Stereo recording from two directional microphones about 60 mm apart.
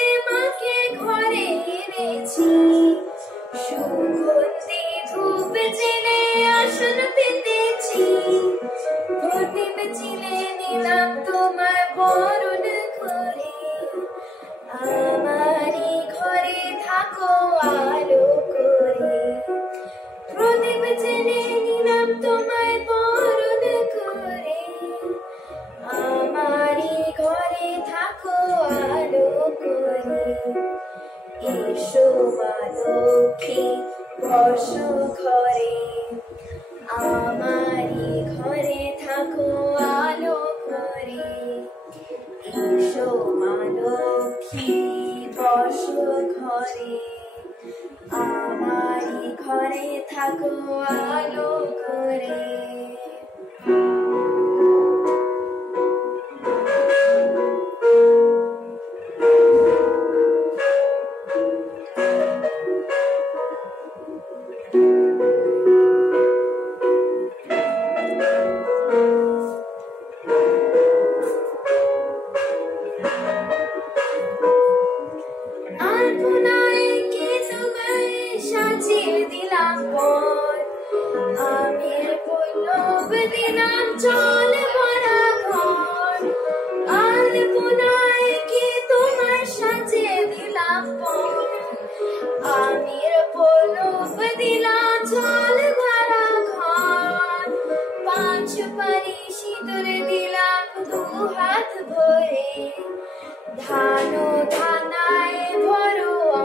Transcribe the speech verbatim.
মাকে ঘরে এনেছি, সুগন্ধি ধূপ জেলে আসন পেতেছি, প্রদীপ চিলে নিলাম তোমার বরণ ঘরে, আমারই ঘরে থাকো আলো করে, প্রদীপ জেলে নিলাম তোমায় বরণ করে, আমারই ঘরে থাকো আলো করে। এসো মা লক্ষ্মী বসো ঘরে, আমারই ঘরে থাকো আলো করে, এসো মা লক্ষ্মী বসো ঘরে, আমারই ঘরে থাকো আলো করে। আমের পল্লব দিলাম চল ভরা ঘর, আলপনায় কি তোমার সাজিয়ে দিলাম পর, আমের পল্লব দিলাম চল ভরা ঘর, পাঁচ সুপারি সিঁদুর দিলাম দু হাত ভরে, ধান ধানায় ভরো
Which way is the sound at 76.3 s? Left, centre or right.
Centre.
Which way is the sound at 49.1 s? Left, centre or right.
Centre.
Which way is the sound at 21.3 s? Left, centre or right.
Centre.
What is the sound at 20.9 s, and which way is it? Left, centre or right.
Music, centre.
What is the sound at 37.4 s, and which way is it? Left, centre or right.
Music, centre.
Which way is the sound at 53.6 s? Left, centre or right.
Centre.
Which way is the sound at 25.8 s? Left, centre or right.
Centre.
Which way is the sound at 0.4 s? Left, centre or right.
Centre.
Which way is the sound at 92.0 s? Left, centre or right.
Centre.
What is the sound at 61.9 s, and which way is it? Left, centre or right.
Music, centre.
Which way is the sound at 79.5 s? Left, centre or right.
Centre.